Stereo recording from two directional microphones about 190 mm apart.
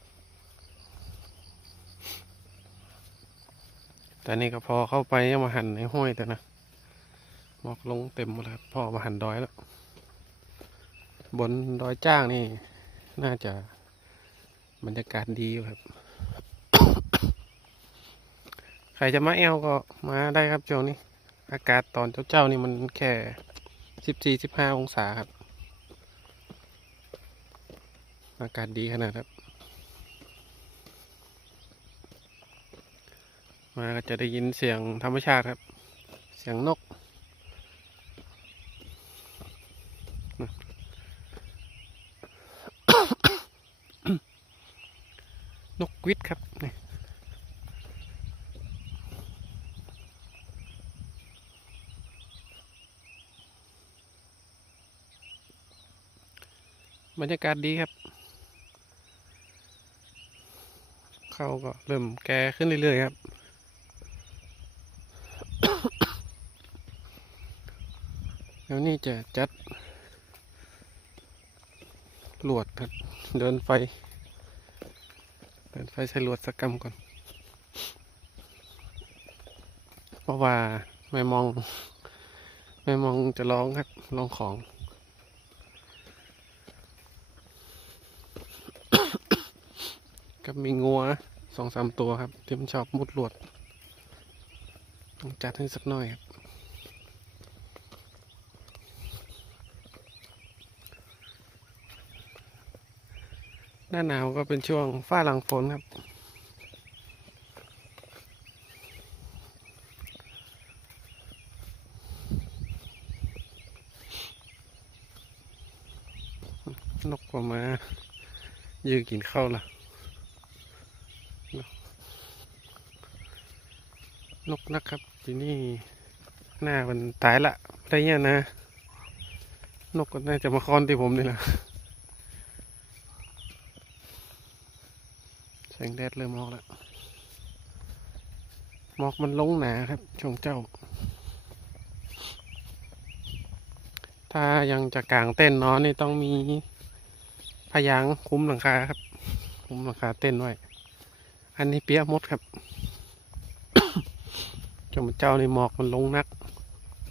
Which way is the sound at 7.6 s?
Centre (ahead or behind).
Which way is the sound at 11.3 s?
15° right (ahead or behind).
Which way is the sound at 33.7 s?
10° right (ahead or behind).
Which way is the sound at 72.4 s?
15° right (ahead or behind).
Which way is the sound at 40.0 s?
5° right (ahead or behind).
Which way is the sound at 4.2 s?
10° right (ahead or behind).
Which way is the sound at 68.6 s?
20° right (ahead or behind).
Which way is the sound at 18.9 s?
10° right (ahead or behind).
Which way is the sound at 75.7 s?
15° right (ahead or behind).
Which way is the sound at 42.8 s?
20° right (ahead or behind).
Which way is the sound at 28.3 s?
20° right (ahead or behind).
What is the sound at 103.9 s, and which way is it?
Speech, 5° right (ahead or behind).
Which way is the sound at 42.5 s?
10° right (ahead or behind).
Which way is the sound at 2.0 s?
15° right (ahead or behind).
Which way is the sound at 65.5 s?
25° right (ahead or behind).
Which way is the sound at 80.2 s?
20° right (ahead or behind).